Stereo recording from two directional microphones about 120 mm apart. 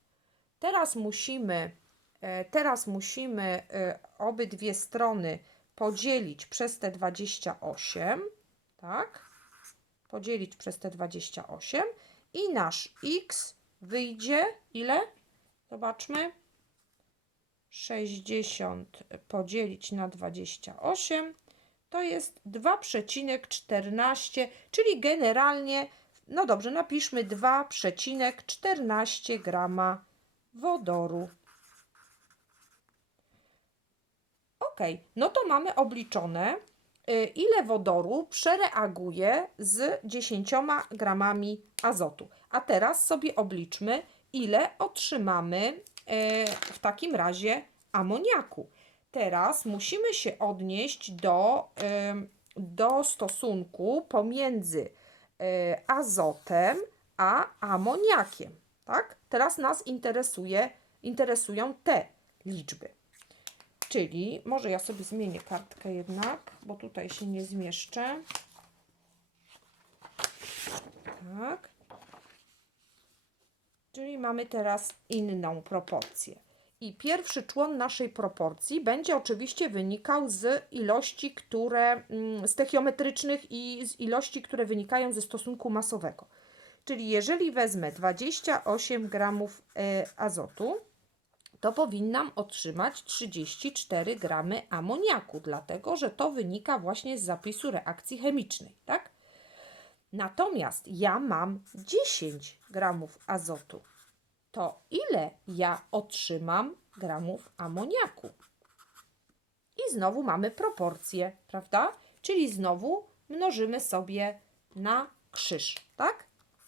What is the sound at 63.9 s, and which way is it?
Speech, 45° right (ahead or behind).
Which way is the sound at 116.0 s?
30° right (ahead or behind).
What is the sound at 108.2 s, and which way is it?
Writing, 10° right (ahead or behind).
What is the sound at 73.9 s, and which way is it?
A woman's voice, 55° right (ahead or behind).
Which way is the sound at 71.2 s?
50° right (ahead or behind).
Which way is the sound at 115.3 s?
45° right (ahead or behind).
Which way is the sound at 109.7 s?
35° right (ahead or behind).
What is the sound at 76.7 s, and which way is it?
Speech, 40° right (ahead or behind).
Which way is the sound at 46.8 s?
55° right (ahead or behind).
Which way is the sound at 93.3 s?
45° right (ahead or behind).